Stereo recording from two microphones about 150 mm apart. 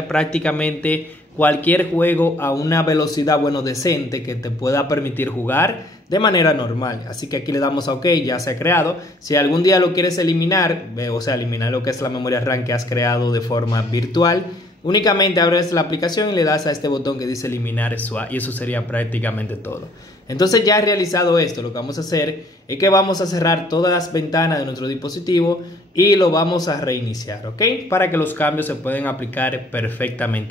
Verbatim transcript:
prácticamente cualquier juego a una velocidad, bueno, decente que te pueda permitir jugar de manera normal. Así que aquí le damos a OK, ya se ha creado. Si algún día lo quieres eliminar, o sea, eliminar lo que es la memoria RAM que has creado de forma virtual, únicamente abres la aplicación y le das a este botón que dice eliminar swap y eso sería prácticamente todo. Entonces ya he realizado esto, lo que vamos a hacer es que vamos a cerrar todas las ventanas de nuestro dispositivo y lo vamos a reiniciar, ¿ok? Para que los cambios se puedan aplicar perfectamente.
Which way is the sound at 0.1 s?
5° left (ahead or behind).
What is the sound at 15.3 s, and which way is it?
Speech, 25° left (ahead or behind).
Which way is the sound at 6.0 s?
25° left (ahead or behind).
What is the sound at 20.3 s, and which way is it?
Speech, 25° left (ahead or behind).